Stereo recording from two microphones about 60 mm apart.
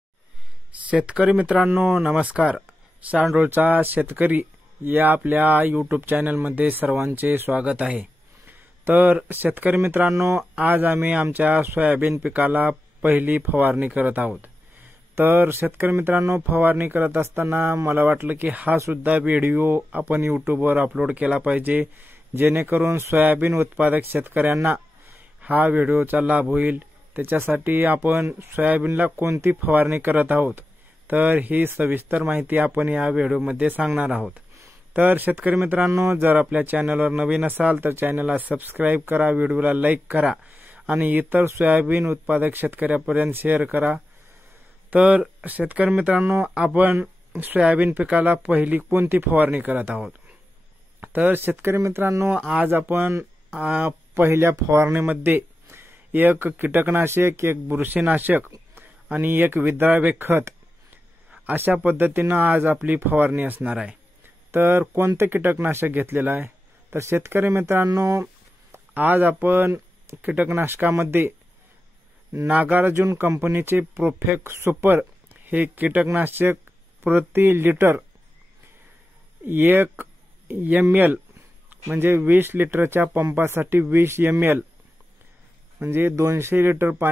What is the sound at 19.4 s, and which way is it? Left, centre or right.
Speech, right.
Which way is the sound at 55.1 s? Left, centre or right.
Right.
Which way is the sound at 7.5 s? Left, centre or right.
Right.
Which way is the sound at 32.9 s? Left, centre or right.
Centre.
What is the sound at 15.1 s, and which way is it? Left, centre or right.
Speech, right.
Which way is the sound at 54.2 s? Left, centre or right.
Right.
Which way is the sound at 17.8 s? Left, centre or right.
Right.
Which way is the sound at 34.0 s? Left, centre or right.
Right.